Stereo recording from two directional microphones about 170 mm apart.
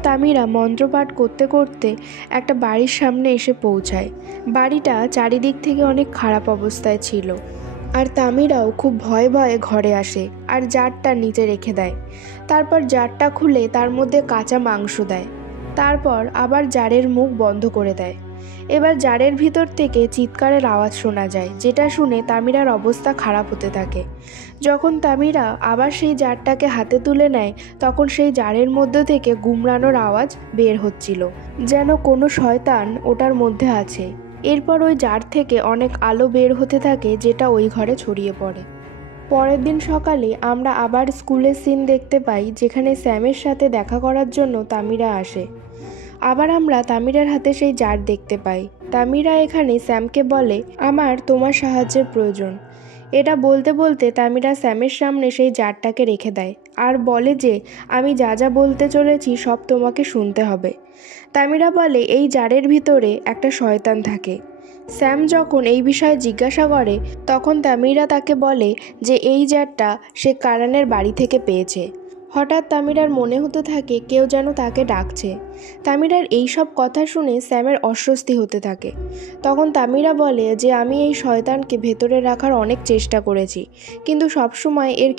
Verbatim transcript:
তামিরা মন্ত্রপাঠ করতে করতে একটা বাড়ির সামনে এসে পৌঁছায়। বাড়িটা চারিদিক থেকে অনেক খারাপ অবস্থায় ছিল, আর তামিরাও খুব ভয়ে ভয়ে ঘরে আসে আর জারটা নিচে রেখে দেয়। তারপর জারটা খুলে তার মধ্যে কাঁচা মাংস দেয়, তারপর আবার জারের মুখ বন্ধ করে দেয়। এবার জারের ভিতর থেকে চিৎকারের আওয়াজ শোনা যায়, যেটা শুনে তামিরার অবস্থা খারাপ হতে থাকে। যখন তামিরা আবার সেই জারটাকে হাতে তুলে নেয়, তখন সেই জারের মধ্যে থেকে গুমরানোর আওয়াজ বের হচ্ছিল, যেন কোনো শয়তান ওটার মধ্যে আছে। এরপর ওই জার থেকে অনেক আলো বের হতে থাকে, যেটা ওই ঘরে ছড়িয়ে পড়ে। পরের দিন সকালে আমরা আবার স্কুলের সিন দেখতে পাই, যেখানে স্যামের সাথে দেখা করার জন্য তামিরা আসে। আবার আমরা তামিরার হাতে সেই জার দেখতে পাই। তামিরা এখানে স্যামকে বলে, আমার তোমার সাহায্যের প্রয়োজন। এটা বলতে বলতে তামিরা স্যামের সামনে সেই জারটাকে রেখে দেয় আর বলে যে আমি যা যা বলতে চলেছি সব তোমাকে শুনতে হবে। তামিরা বলে এই জারের ভিতরে একটা শয়তান থাকে। স্যাম যখন এই বিষয়ে জিজ্ঞাসা করে, তখন তামিরা তাকে বলে যে এই জারটা সে কারানের বাড়ি থেকে পেয়েছে। হঠাৎ তামিরার মনে হতে থাকে কেউ যেন তাকে ডাকছে। তামিরার এই সব কথা শুনে স্যামের অস্বস্তি হতে থাকে। তখন তামিরা বলে যে আমি এই শয়তানকে ভেতরে রাখার অনেক চেষ্টা করেছি, কিন্তু সবসময় এর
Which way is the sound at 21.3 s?
60° right (ahead or behind).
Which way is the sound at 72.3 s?
35° right (ahead or behind).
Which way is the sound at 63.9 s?
50° right (ahead or behind).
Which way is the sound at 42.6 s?
55° right (ahead or behind).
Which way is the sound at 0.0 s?
60° right (ahead or behind).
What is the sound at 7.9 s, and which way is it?
A woman's voice, 50° right (ahead or behind).